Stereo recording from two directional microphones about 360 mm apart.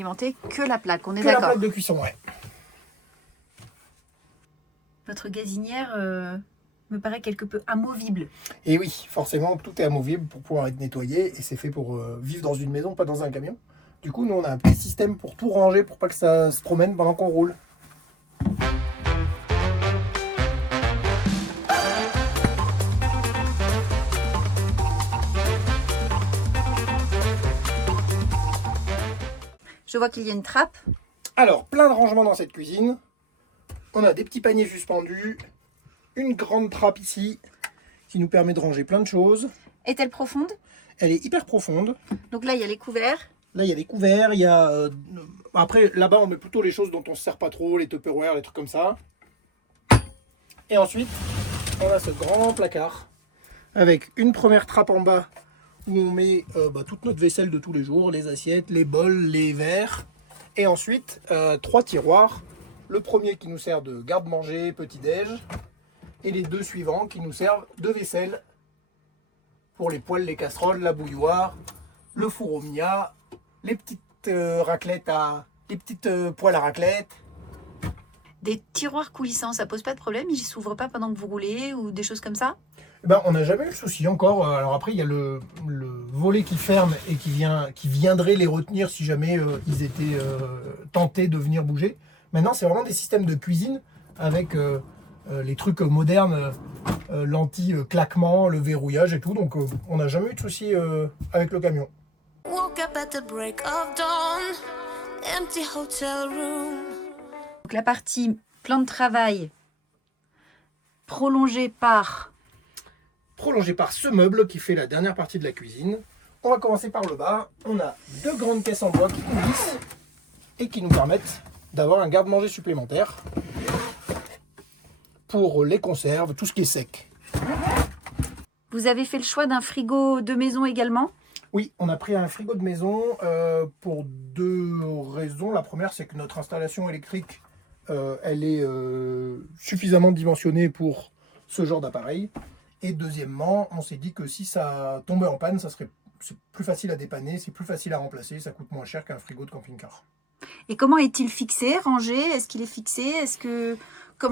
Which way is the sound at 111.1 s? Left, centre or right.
Centre.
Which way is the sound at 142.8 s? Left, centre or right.
Centre.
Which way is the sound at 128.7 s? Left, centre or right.
Centre.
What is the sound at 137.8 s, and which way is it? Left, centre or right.
Speech, centre.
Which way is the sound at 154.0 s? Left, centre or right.
Centre.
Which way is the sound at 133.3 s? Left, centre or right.
Centre.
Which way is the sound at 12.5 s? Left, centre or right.
Centre.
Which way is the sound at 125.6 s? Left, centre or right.
Centre.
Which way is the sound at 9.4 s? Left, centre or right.
Centre.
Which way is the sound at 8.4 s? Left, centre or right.
Centre.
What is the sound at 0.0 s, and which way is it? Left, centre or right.
Speech, centre.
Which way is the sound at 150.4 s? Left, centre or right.
Centre.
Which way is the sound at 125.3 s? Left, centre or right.
Right.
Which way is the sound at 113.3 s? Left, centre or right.
Right.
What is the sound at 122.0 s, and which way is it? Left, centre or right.
Speech, centre.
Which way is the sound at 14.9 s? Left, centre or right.
Centre.